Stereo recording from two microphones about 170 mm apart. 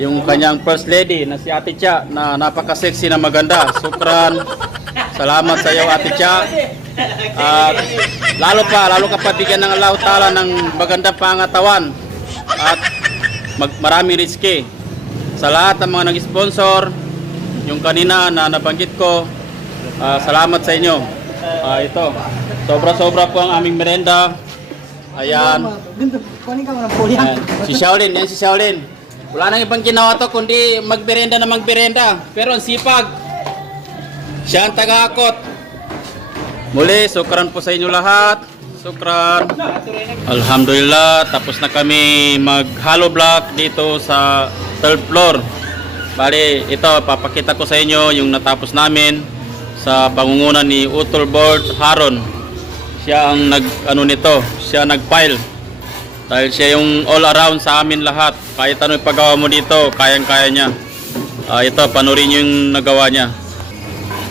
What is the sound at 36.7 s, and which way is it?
A man's voice, 15° left (ahead or behind).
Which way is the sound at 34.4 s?
50° left (ahead or behind).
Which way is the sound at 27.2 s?
30° left (ahead or behind).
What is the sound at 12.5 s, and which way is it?
Goose, centre (ahead or behind).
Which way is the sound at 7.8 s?
Centre (ahead or behind).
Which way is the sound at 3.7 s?
Centre (ahead or behind).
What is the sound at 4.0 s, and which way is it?
A man's voice, 15° left (ahead or behind).